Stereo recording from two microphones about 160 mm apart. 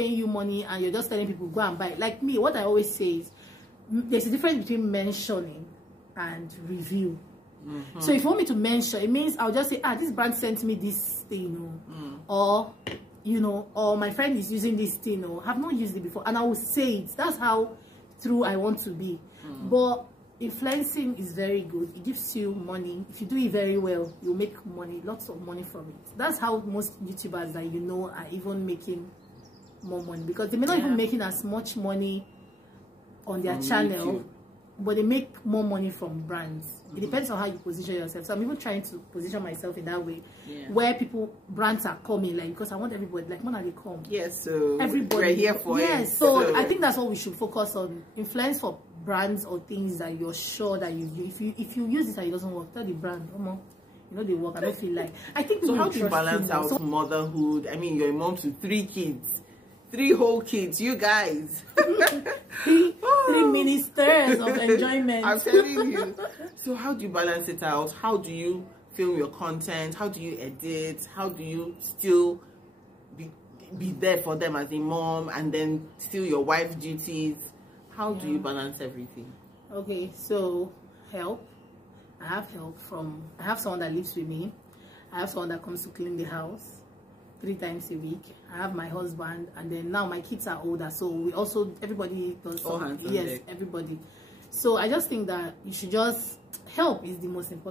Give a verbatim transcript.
paying you money and you're just telling people go and buy. Like me, what I always say is there's a difference between mentioning and review. Mm-hmm. So if you want me to mention, it means I'll just say, ah, this brand sent me this thing, you know, mm. or you know, or my friend is using this thing, or have not used it before, and I will say it. That's how true I want to be. Mm. But influencing is very good. It gives you money. If you do it very well, you'll make money, lots of money from it. That's how most YouTubers that you know are even making more money, because they may not yeah. even making as much money on their on channel, YouTube. But they make more money from brands. Mm-hmm. It depends on how you position yourself. So I'm even trying to position myself in that way, yeah. where people, brands are coming, like, because I want everybody, like, when are they come? Yes, so everybody. We're here for yes, it. So, so I think that's what we should focus on. Influence for brands or things that you're sure that you do. If you if you use it and it doesn't work, tell the brand, come on. You know they work. I don't feel like. I think so. How do you balance out so, motherhood? I mean, you're a mom to three kids. Three whole kids, you guys. three, three ministers of enjoyment. I'm telling you. So how do you balance it out? How do you film your content? How do you edit? How do you still be, be there for them as a mom and then still your wife duties? How do yeah. you balance everything? Okay, so help. I have help from, I have someone that lives with me. I have someone that comes to clean the house three times a week. I have my husband, and then now my kids are older, so we also, everybody does all hands on yes deck. Everybody. So I just think that you should just help is the most important.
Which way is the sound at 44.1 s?
10° right (ahead or behind).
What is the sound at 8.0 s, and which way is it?
A woman's voice, 25° left (ahead or behind).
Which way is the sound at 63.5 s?
20° left (ahead or behind).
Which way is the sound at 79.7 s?
20° left (ahead or behind).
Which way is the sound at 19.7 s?
20° left (ahead or behind).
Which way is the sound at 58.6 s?
10° right (ahead or behind).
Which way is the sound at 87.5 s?
20° left (ahead or behind).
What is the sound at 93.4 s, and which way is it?
A woman's voice, 20° left (ahead or behind).